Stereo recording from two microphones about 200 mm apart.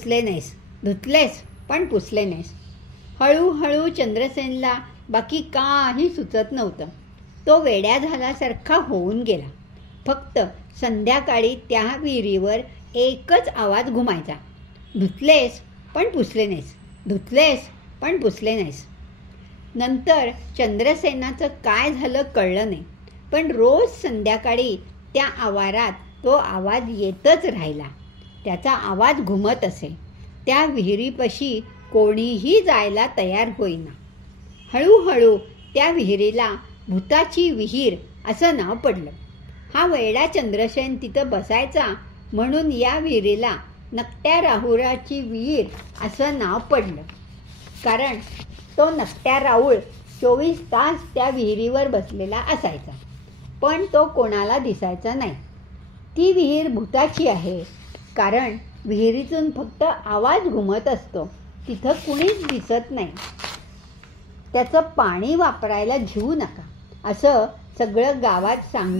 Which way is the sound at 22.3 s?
60° left (ahead or behind).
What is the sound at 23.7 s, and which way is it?
A woman's voice, 60° left (ahead or behind).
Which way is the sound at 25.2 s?
40° left (ahead or behind).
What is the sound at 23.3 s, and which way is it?
A woman's voice, 40° left (ahead or behind).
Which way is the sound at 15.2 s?
35° left (ahead or behind).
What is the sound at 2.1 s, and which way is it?
A woman's voice, 35° left (ahead or behind).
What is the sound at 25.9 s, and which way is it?
A woman's voice, 50° left (ahead or behind).